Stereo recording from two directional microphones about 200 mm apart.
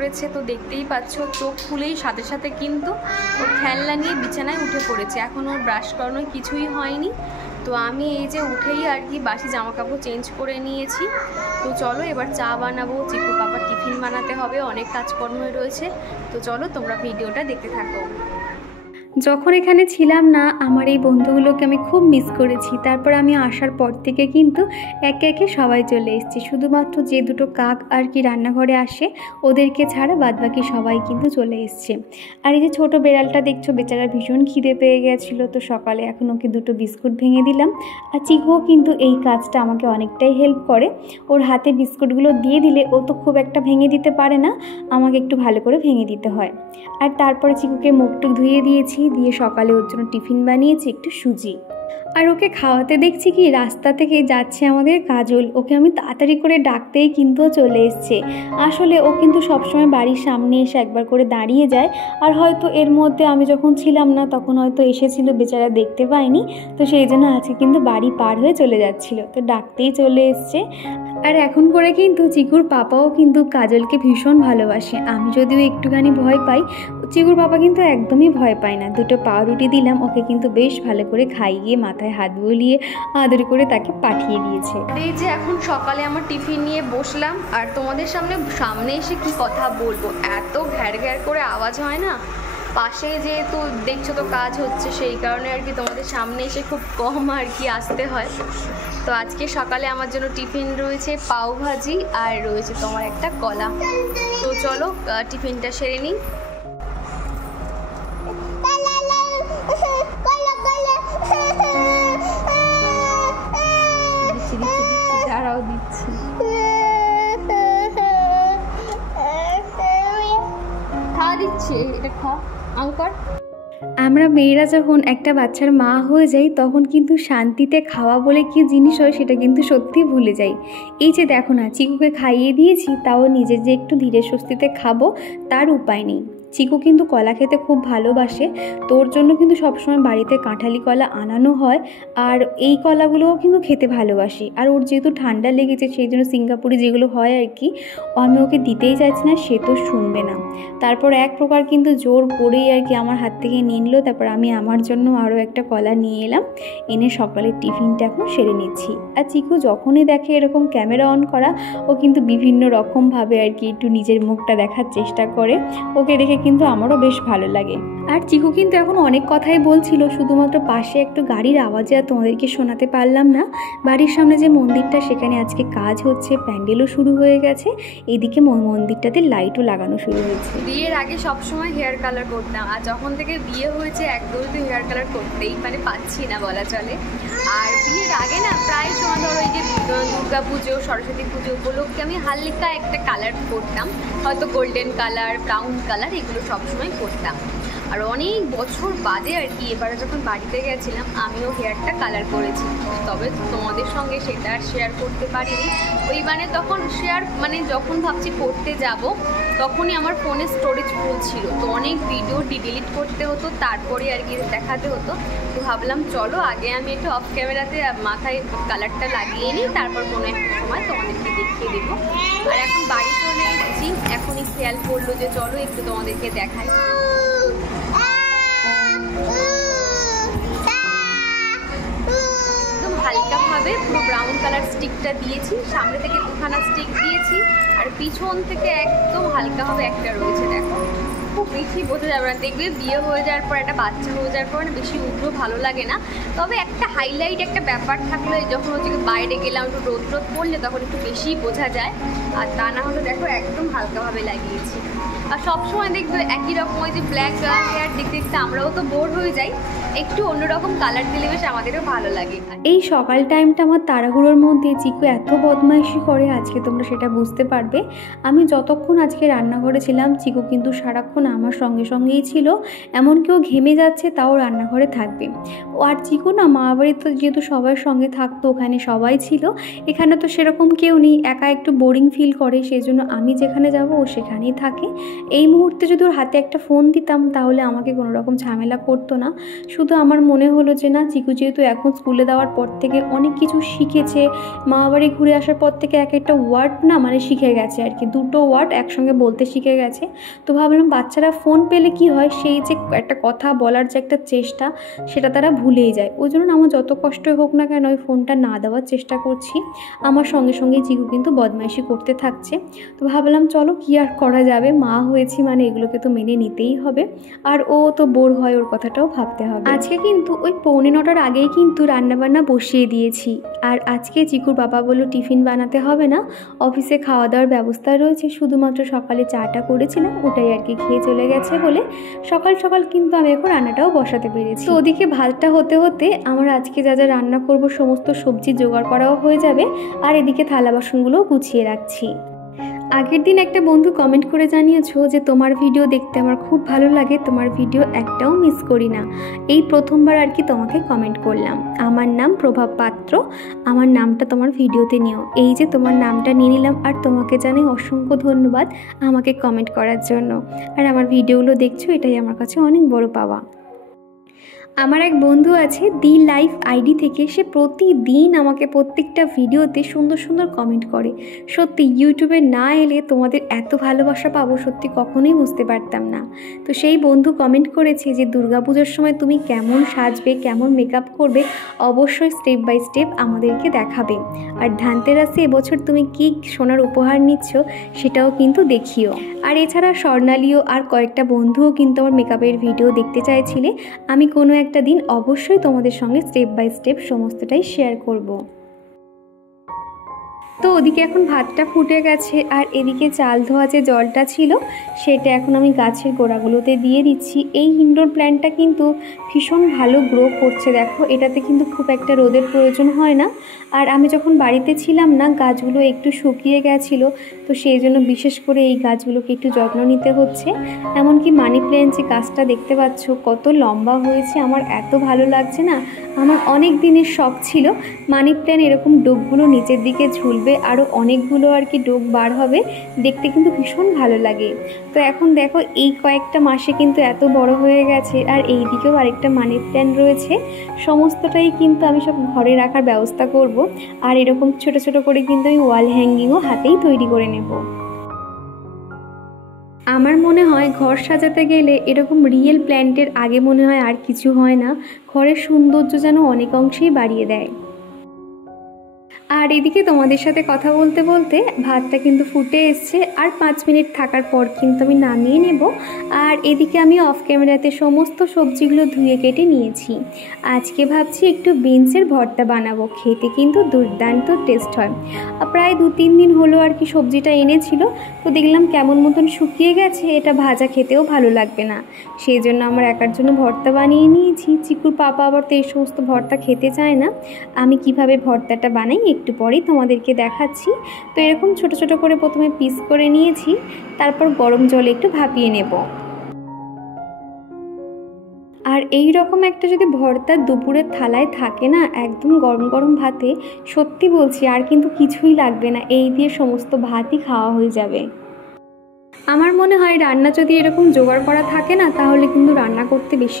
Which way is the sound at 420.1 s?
40° left (ahead or behind).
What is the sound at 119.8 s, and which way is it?
Child singing, 35° left (ahead or behind).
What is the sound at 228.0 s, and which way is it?
Music, 60° left (ahead or behind).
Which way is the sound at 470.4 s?
50° left (ahead or behind).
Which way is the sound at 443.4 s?
35° left (ahead or behind).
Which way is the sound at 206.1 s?
5° left (ahead or behind).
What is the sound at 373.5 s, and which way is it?
A woman's voice, 50° left (ahead or behind).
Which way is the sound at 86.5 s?
5° left (ahead or behind).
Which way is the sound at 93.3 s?
5° left (ahead or behind).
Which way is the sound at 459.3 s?
45° left (ahead or behind).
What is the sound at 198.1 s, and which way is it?
A woman's voice, 5° left (ahead or behind).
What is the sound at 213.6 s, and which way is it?
A woman's voice, centre (ahead or behind).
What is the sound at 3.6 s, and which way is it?
A woman's voice, centre (ahead or behind).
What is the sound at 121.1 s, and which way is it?
Music, 15° left (ahead or behind).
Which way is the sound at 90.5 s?
5° left (ahead or behind).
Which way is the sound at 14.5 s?
5° left (ahead or behind).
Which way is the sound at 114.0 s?
35° left (ahead or behind).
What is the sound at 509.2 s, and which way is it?
A woman's voice, 50° left (ahead or behind).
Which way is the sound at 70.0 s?
30° left (ahead or behind).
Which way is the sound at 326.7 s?
45° left (ahead or behind).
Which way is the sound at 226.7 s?
60° left (ahead or behind).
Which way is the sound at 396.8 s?
40° left (ahead or behind).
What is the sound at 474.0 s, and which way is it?
A woman's voice, 45° left (ahead or behind).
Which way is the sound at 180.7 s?
5° left (ahead or behind).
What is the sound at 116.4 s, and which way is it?
Music, 40° left (ahead or behind).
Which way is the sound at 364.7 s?
50° left (ahead or behind).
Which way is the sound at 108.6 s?
30° left (ahead or behind).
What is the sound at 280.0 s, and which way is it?
A woman's voice, 45° left (ahead or behind).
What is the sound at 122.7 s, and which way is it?
A woman's voice, 15° left (ahead or behind).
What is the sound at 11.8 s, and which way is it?
A woman's voice, centre (ahead or behind).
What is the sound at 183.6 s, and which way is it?
A woman's voice, 5° left (ahead or behind).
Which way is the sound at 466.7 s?
45° left (ahead or behind).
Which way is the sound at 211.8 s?
5° left (ahead or behind).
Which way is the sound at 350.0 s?
45° left (ahead or behind).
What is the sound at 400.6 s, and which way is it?
A woman's voice, 45° left (ahead or behind).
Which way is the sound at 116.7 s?
35° left (ahead or behind).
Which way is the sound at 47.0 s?
35° left (ahead or behind).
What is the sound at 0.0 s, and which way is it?
A woman's voice, centre (ahead or behind).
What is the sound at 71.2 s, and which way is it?
A woman's voice, 45° left (ahead or behind).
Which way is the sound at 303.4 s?
40° left (ahead or behind).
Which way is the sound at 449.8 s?
50° left (ahead or behind).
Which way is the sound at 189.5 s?
5° left (ahead or behind).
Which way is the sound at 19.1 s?
50° left (ahead or behind).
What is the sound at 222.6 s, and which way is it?
A woman's voice, 5° left (ahead or behind).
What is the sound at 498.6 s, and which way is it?
A woman's voice, 40° left (ahead or behind).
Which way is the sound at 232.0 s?
60° left (ahead or behind).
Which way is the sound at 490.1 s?
40° left (ahead or behind).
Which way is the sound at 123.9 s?
50° left (ahead or behind).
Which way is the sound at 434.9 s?
40° left (ahead or behind).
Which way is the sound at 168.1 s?
50° left (ahead or behind).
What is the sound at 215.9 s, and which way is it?
A woman's voice, centre (ahead or behind).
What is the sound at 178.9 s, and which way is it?
A woman's voice, 45° left (ahead or behind).